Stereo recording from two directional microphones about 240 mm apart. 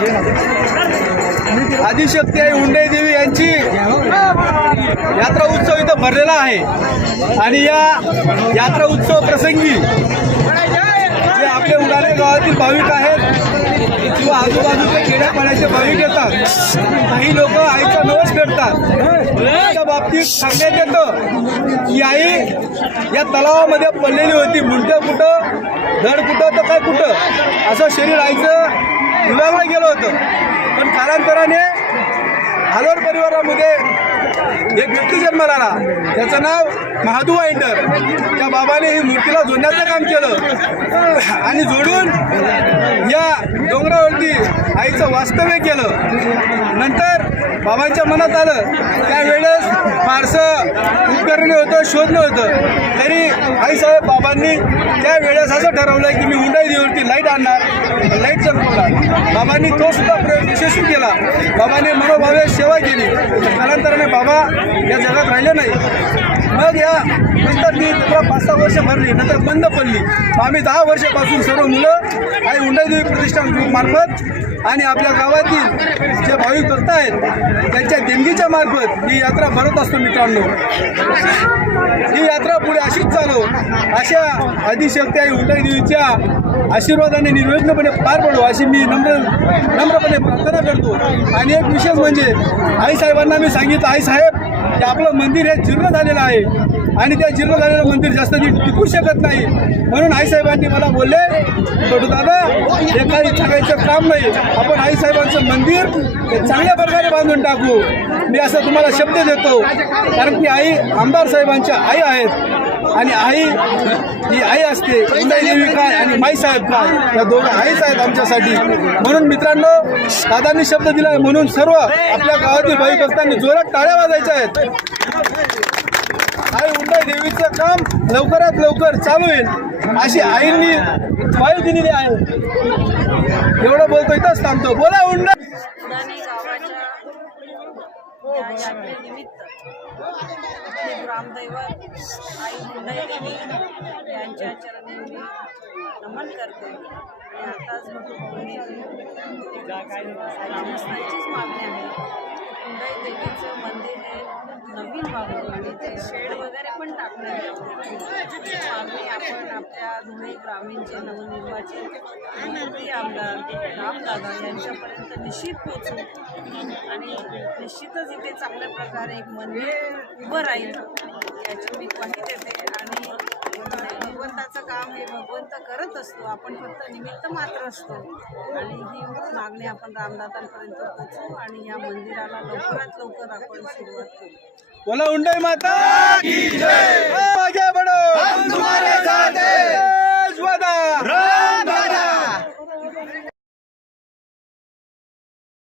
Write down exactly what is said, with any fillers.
आदिशक्ती आई Hyundai देवी यांची यात्रा उत्सव इथं भरलेला आहे आणि या यात्रा उत्सव प्रसंगी जे आपले उडाणे गावातील भाविक आहेत किंवा आजूबाजूच्या खेड्यापाड्याचे भाविक येतात, काही लोक आईचा नवस फेडतात. त्या बाबतीत सांगण्यात येतं की आई या तलावामध्ये पडलेली होती, मुंडक्या कुठं धड कुठं तर काय कुठं असं शरीर आईचं विभागलं गेलं होतं. पण कालांतराने हालोर परिवारामध्ये एक व्यक्ती जन्माला आला, त्याचं नाव महादू वाईंडर. त्या बाबाने ही मूर्तीला जोडण्याचं काम केलं आणि जोडून या डोंगरावरती आईचं वास्तव्य केलं. नंतर बाबांच्या मनात आलं, त्यावेळेस फारसं उपकरणे होतं, शोध नव्हतं, तरी आईसाहेब बाबांनी त्यावेळेस असं ठरवलं की मी हुंडई देवीवरती लाईट आणणार, लाईट चमकवणार. बाबांनी तो सुद्धा प्रयोग यशस्वी केला. बाबांनी मनोभावे सेवा केली. कालांतराने बाबा या जगात राहिले नाही. मग या नंतर ती पाच सहा वर्ष भरली, नंतर बंद पडली. आम्ही दहा वर्षापासून सर्व मुलं आई हुंडई देवी प्रतिष्ठान ग्रुपमार्फत आणि आपल्या गावातील जे भाविक भक्त आहेत त्यांच्या देणगीच्या मार्फत ही यात्रा भरत असतो. मित्रांनो, ही यात्रा पुढे अशीच चालू, अशा आदिशक्ती आई हुंडई देवीच्या आशीर्वादाने निर्विघ्नपणे पार पडो अशी मी नम्र नम्रपणे प्रार्थना करतो. आणि एक विशेष म्हणजे आईसाहेबांना मी सांगितलं, आईसाहेब की आपलं मंदिर हे जीर्ण झालेलं आहे आणि त्या जीर्ण झालेलं मंदिर जास्त दिवस टिकू शकत नाही. म्हणून आईसाहेबांनी मला बोलले, छोटू दादा हे काही सांगायचं काम नाही, आपण आईसाहेबांचं मंदिर हे चांगल्या प्रकारे बांधून टाकू. मी असं तुम्हाला शब्द देतो, कारण की आई आमदार साहेबांच्या आई आहेत आणि आई ही आई असते. हुंडई देवी काय आणि माईसाहेब काय या दोघं आईच आहेत आमच्यासाठी. म्हणून मित्रांनो, दादांनी शब्द दिला आहे म्हणून सर्व आपल्या गावातील भाविक भक्तांनी जोरात टाळ्या वाजायच्या आहेत. आई हुंडई देवीचं काम लवकरात लवकर चालू होईल अशी आईंनी ग्वाही दिलेली आहे. एवढं बोलतो, इथंच थांबतो. बोला हुंडई यात्रेनिमित्त ग्रामदैवत आई हुंडई देवी यांच्या चरणी मी नमन करते. आणि आताच ग्रामस्थांचीच मागणी आहे, हुंडई देवीचं मंदिर हे नवीन व्हावं आणि ते शेड वगैरे पण टाकण्यात यावं. मागणी आपण आपल्या धुळे ग्रामीणचे नवनिर्वाचित मंत्री आमदार रामदादा यांच्यापर्यंत निश्चित पोचू आणि निश्चितच इथे चांगल्या प्रकारे एक मंदिर उभं राहील याची मी ग्वाही देते. आणि भगवंताचं काम हे भगवंत करत असतो, आपण फक्त निमित्त मात्र असतो. आणि ही मागणी आपण रामदादांपर्यंत पोचू आणि या मंदिराला लवकरात लवकर आपण सुरुवात करू. बोला हुंडई माता की जय. आगे बढ़ो, हम तुम्हारे साथ हैं.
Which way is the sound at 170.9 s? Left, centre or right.
Right.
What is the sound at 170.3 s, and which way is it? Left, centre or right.
Speech, centre.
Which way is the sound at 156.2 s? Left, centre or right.
Centre.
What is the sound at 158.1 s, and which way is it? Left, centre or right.
Speech, left.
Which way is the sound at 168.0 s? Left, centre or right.
Centre.